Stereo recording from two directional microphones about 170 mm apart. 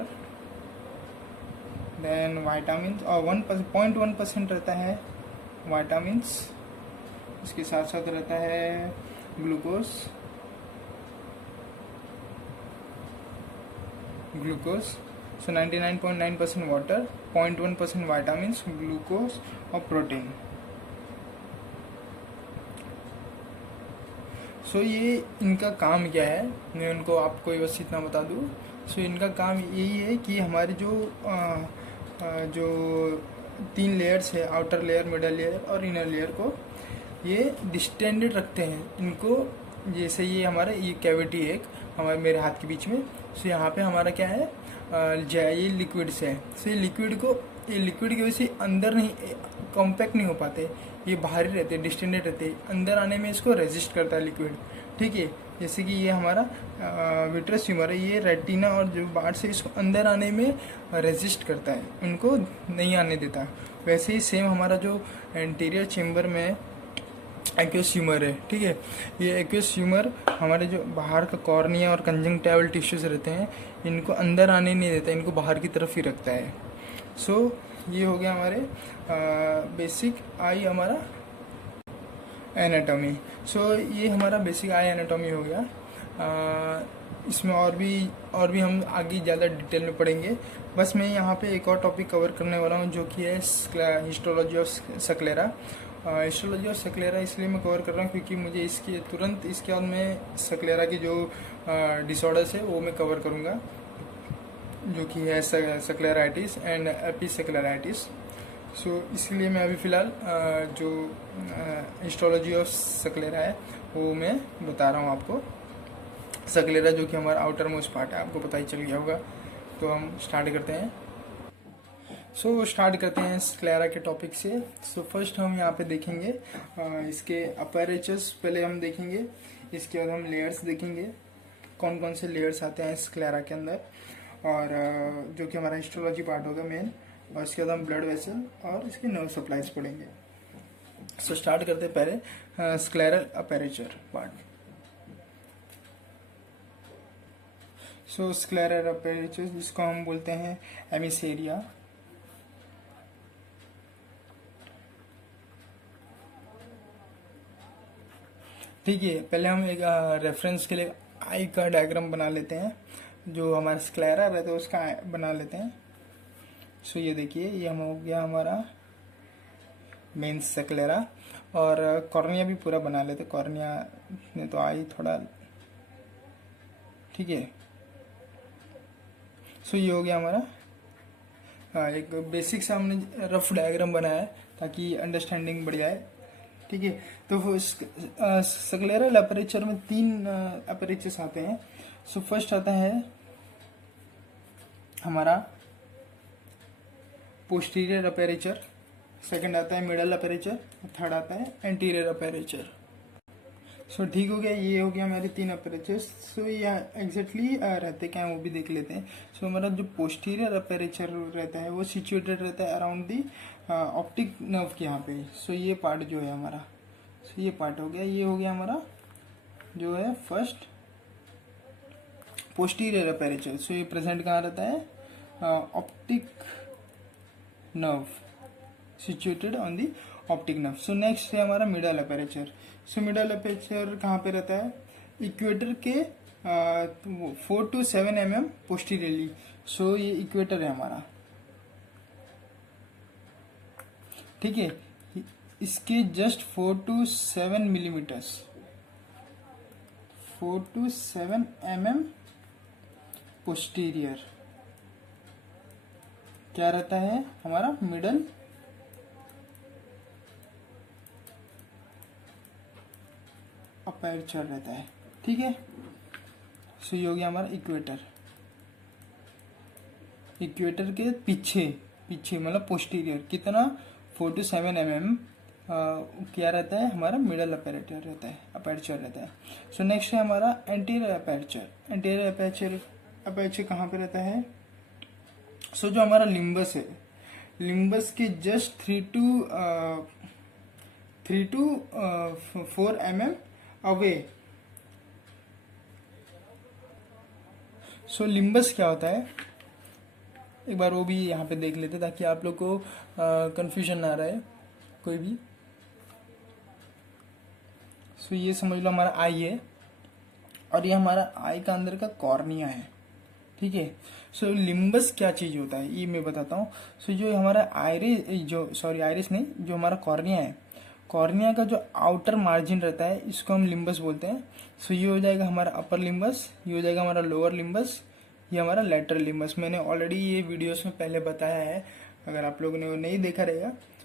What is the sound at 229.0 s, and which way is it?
Speech, 30° right (ahead or behind).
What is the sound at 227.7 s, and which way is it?
Speech, 30° right (ahead or behind).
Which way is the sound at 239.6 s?
30° right (ahead or behind).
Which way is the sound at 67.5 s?
55° right (ahead or behind).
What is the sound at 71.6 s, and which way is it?
Speech, 60° right (ahead or behind).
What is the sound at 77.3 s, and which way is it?
Speech, 70° right (ahead or behind).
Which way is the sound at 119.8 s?
65° right (ahead or behind).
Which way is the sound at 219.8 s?
35° right (ahead or behind).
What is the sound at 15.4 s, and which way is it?
Speech, 60° right (ahead or behind).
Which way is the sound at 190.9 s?
60° right (ahead or behind).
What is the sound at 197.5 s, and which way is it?
Speech, 65° right (ahead or behind).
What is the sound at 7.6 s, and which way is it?
Speech, 60° right (ahead or behind).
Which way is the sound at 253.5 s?
30° right (ahead or behind).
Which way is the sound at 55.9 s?
65° right (ahead or behind).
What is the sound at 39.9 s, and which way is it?
A man's voice, 65° right (ahead or behind).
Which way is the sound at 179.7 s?
45° right (ahead or behind).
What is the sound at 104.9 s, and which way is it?
Speech, 65° right (ahead or behind).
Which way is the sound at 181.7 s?
50° right (ahead or behind).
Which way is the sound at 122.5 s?
60° right (ahead or behind).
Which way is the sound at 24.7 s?
55° right (ahead or behind).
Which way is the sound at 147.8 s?
40° right (ahead or behind).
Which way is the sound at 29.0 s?
60° right (ahead or behind).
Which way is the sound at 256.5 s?
35° right (ahead or behind).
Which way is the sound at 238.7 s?
50° right (ahead or behind).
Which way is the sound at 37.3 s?
65° right (ahead or behind).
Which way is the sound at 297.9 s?
35° right (ahead or behind).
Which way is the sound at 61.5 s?
65° right (ahead or behind).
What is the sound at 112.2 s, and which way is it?
Speech, 65° right (ahead or behind).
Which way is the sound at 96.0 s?
65° right (ahead or behind).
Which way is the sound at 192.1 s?
40° right (ahead or behind).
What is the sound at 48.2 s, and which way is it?
Speech, 60° right (ahead or behind).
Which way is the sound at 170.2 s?
45° right (ahead or behind).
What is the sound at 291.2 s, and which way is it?
Speech, 50° right (ahead or behind).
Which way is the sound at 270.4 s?
35° right (ahead or behind).